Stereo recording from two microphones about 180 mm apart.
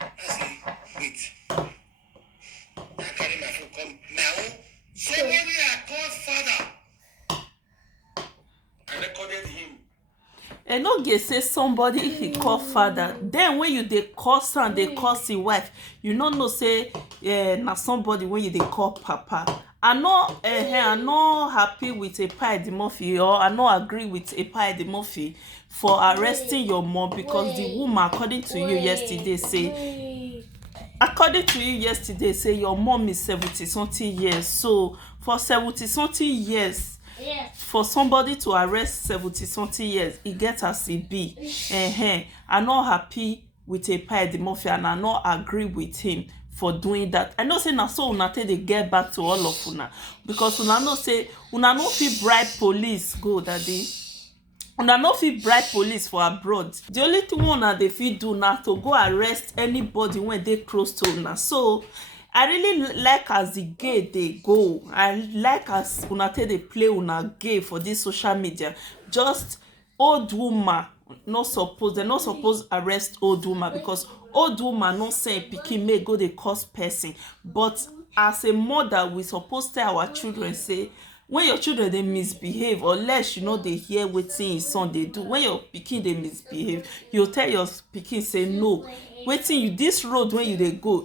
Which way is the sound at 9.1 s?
35° right (ahead or behind).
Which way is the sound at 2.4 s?
50° right (ahead or behind).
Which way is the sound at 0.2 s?
55° right (ahead or behind).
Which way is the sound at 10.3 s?
15° left (ahead or behind).